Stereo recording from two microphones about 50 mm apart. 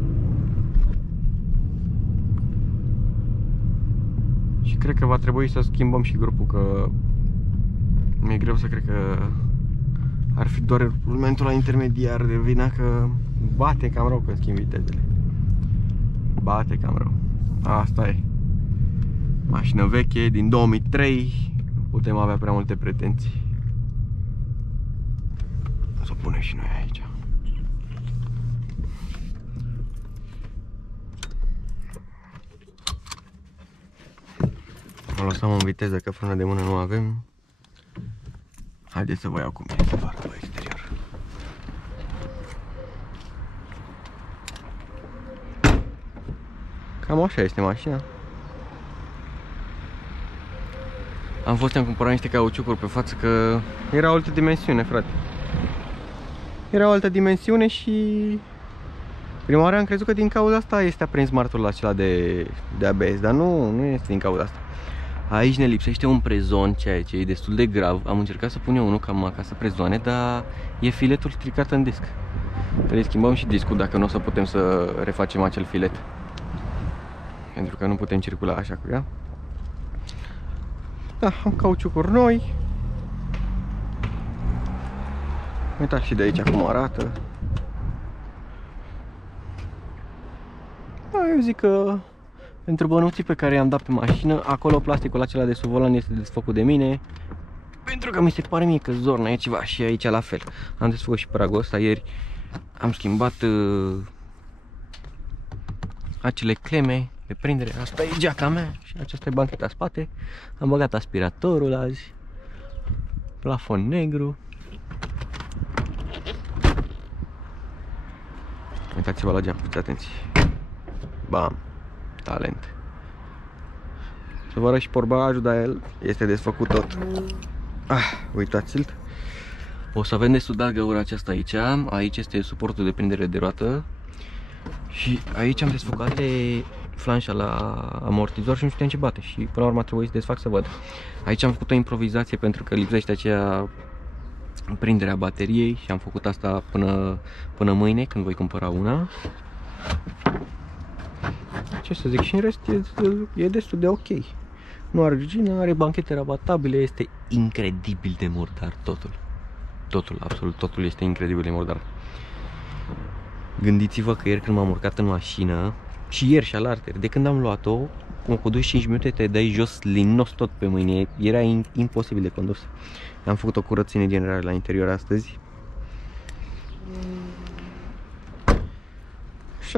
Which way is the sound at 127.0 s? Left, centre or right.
Right.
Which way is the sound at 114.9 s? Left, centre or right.
Centre.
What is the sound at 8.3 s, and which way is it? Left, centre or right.
Speech, centre.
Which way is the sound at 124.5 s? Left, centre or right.
Centre.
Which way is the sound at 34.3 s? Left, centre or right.
Centre.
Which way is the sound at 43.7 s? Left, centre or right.
Centre.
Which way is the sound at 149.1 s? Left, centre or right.
Right.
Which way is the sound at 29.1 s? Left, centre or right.
Right.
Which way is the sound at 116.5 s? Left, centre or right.
Centre.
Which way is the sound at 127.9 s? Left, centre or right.
Centre.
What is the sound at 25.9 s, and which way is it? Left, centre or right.
Whispering, centre.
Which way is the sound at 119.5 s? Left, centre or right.
Centre.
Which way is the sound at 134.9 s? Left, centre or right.
Centre.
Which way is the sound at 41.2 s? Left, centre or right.
Centre.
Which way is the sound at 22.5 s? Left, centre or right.
Centre.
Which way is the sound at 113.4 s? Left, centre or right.
Centre.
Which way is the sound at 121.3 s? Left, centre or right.
Centre.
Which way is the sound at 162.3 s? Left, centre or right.
Centre.